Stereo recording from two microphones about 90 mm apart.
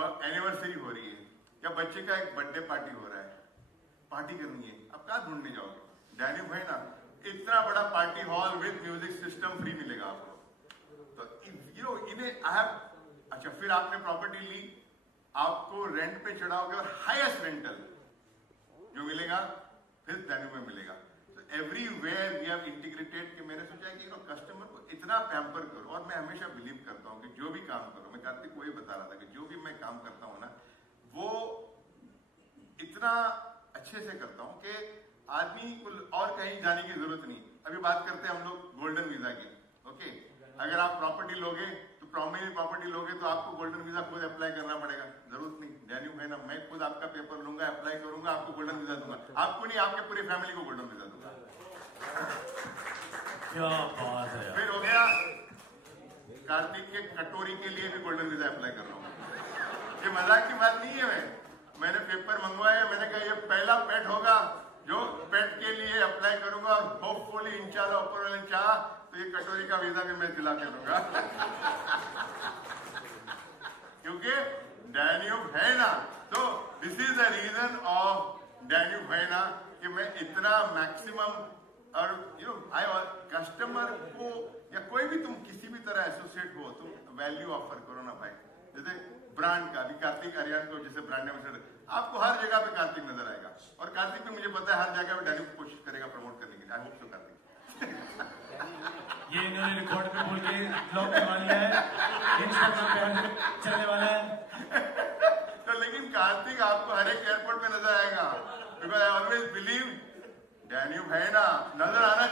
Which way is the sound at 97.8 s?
25° right (ahead or behind).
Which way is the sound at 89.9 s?
25° right (ahead or behind).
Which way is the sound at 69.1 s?
20° right (ahead or behind).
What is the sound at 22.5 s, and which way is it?
A man's voice, 25° right (ahead or behind).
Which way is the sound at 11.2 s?
20° right (ahead or behind).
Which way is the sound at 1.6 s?
25° right (ahead or behind).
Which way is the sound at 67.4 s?
25° right (ahead or behind).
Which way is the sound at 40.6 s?
25° right (ahead or behind).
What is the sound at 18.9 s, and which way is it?
A man's voice, 25° right (ahead or behind).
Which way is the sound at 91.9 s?
20° right (ahead or behind).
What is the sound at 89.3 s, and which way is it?
A man's voice, 25° right (ahead or behind).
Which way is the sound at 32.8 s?
20° right (ahead or behind).